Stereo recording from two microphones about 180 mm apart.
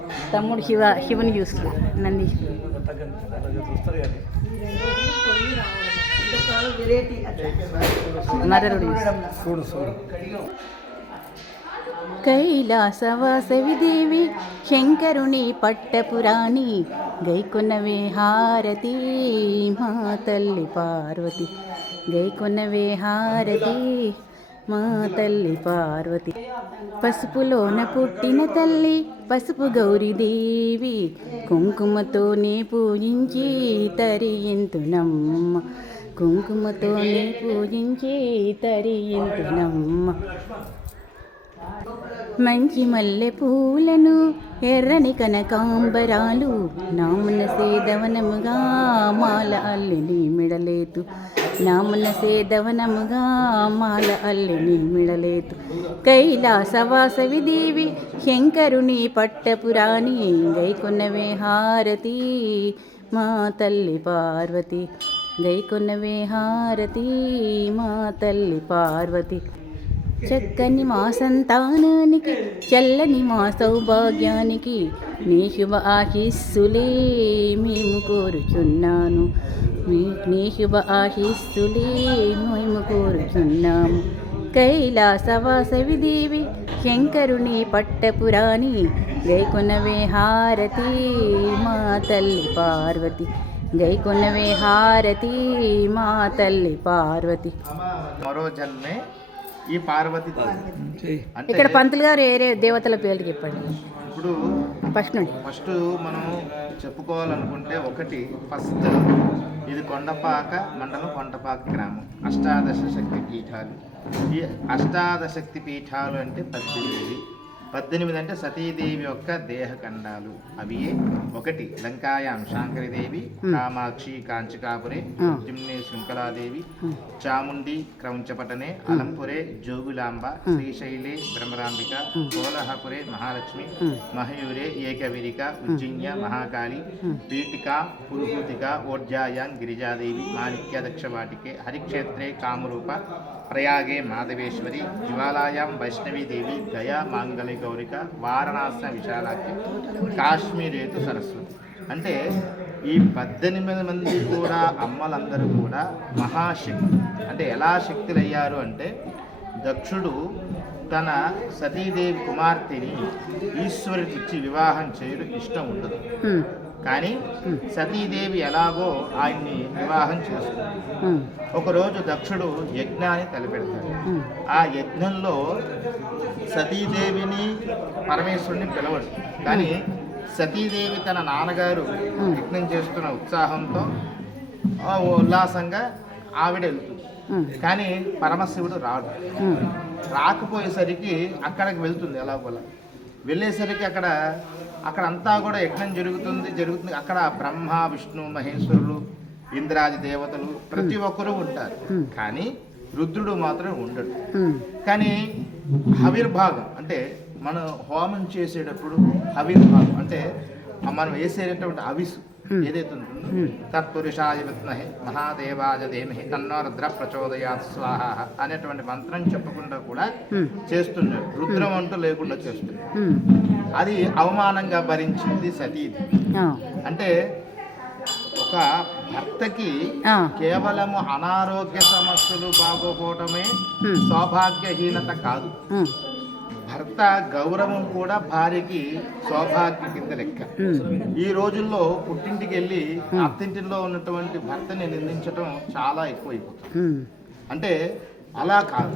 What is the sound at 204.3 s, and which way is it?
A man's voice, 15° left (ahead or behind).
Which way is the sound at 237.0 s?
Centre (ahead or behind).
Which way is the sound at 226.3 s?
15° left (ahead or behind).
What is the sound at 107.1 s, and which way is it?
A man's voice, centre (ahead or behind).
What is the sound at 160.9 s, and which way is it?
A man's voice, centre (ahead or behind).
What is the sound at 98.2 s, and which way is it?
A man's voice, centre (ahead or behind).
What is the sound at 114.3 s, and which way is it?
Speech, centre (ahead or behind).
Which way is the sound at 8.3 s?
10° left (ahead or behind).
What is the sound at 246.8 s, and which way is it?
Speech, 15° left (ahead or behind).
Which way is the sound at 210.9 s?
Centre (ahead or behind).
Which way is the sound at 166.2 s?
15° left (ahead or behind).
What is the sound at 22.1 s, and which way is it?
A woman's voice, 15° left (ahead or behind).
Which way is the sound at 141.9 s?
Centre (ahead or behind).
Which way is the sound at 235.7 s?
20° left (ahead or behind).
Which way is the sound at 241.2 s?
Centre (ahead or behind).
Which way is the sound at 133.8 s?
15° left (ahead or behind).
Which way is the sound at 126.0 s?
Centre (ahead or behind).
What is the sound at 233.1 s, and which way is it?
A man's voice, centre (ahead or behind).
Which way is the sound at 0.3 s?
20° left (ahead or behind).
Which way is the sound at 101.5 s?
15° left (ahead or behind).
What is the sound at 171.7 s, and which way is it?
A man's voice, centre (ahead or behind).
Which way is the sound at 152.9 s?
Centre (ahead or behind).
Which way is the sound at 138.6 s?
Centre (ahead or behind).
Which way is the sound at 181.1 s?
5° right (ahead or behind).